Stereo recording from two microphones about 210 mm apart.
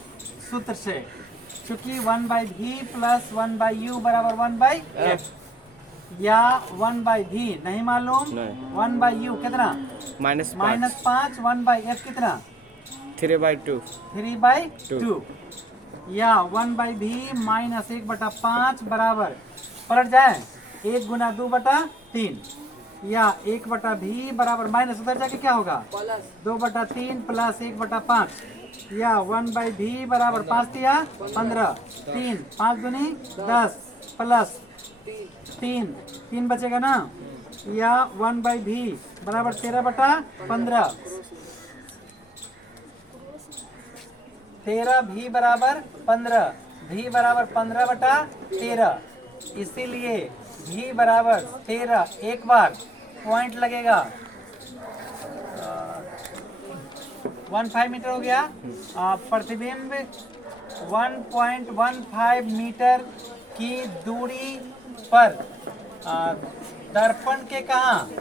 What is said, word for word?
सूत्र से, क्योंकि वन बाई भी प्लस वन बाई यू बराबर वन बाई एफ, या वन बाई भी नहीं मालूम, वन बाई यू कितना माइनस माइनस पाँच, वन बाई एफ कितना three by two three by two, या वन बाई भी माइनस एक बटा पाँच बराबर पलट जाए एक गुना दो बटा तीन, या एक बटा भी बराबर माइनस उधर जाके क्या होगा दो बटा तीन प्लस एक बटा पाँच, या वन बाई भी बराबर पाँच दिया पंद्रह, तीन पाँच दूनी दस प्लस तीन तीन बचेगा ना, या वन बाई भी बराबर तेरह बटा पंद्रह, तेरह भी बराबर पंद्रह, भी बराबर पंद्रह बटा तेरह, इसीलिए भी बराबर तेरह, एक बार पॉइंट लगेगा वन फाइव मीटर हो गया, प्रतिबिंब one point one five metre की दूरी पर दर्पण के कहाँ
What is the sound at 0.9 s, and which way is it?
A woman's voice, 10° left (ahead or behind).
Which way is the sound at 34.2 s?
10° left (ahead or behind).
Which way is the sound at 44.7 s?
5° left (ahead or behind).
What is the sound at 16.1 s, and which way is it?
A woman's voice, 10° left (ahead or behind).